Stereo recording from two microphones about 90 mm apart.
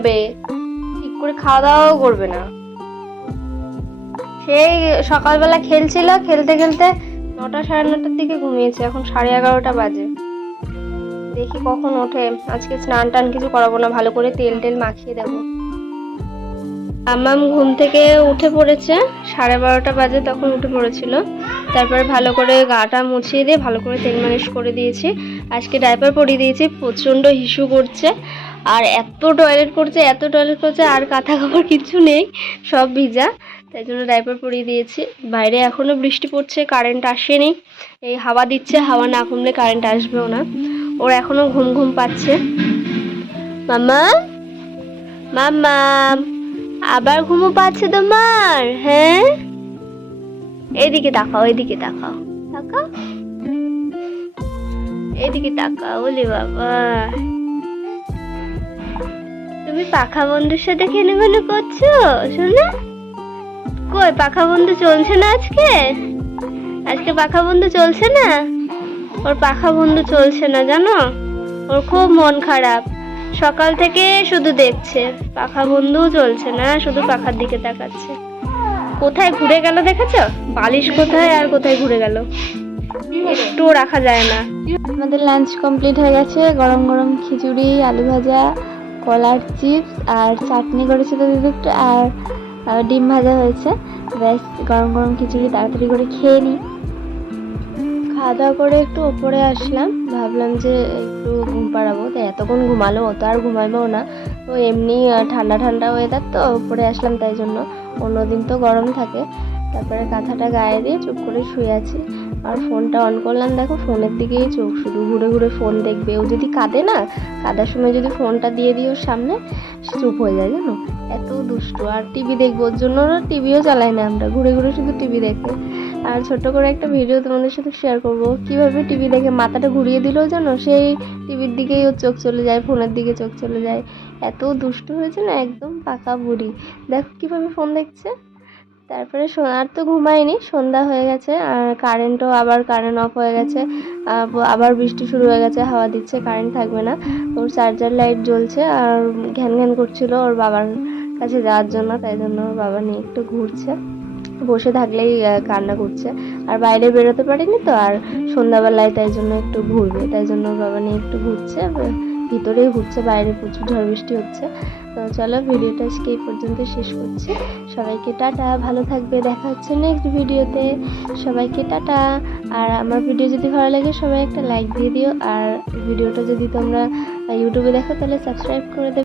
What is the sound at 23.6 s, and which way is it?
A woman's voice, 30° left (ahead or behind).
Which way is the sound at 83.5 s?
15° left (ahead or behind).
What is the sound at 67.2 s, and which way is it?
A woman's voice, 25° left (ahead or behind).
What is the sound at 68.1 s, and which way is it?
A woman's voice, 20° left (ahead or behind).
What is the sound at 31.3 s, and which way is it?
A woman's voice, 10° right (ahead or behind).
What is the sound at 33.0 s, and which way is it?
A woman's voice, 35° left (ahead or behind).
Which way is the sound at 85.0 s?
50° right (ahead or behind).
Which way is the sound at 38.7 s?
5° right (ahead or behind).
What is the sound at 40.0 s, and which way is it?
A woman's voice, 35° left (ahead or behind).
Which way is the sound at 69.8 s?
35° left (ahead or behind).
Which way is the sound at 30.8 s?
35° left (ahead or behind).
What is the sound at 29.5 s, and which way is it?
A woman's voice, 50° left (ahead or behind).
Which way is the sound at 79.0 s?
20° left (ahead or behind).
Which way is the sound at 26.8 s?
5° left (ahead or behind).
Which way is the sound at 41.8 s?
15° left (ahead or behind).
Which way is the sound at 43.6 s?
40° left (ahead or behind).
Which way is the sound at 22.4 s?
50° left (ahead or behind).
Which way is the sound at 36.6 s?
15° left (ahead or behind).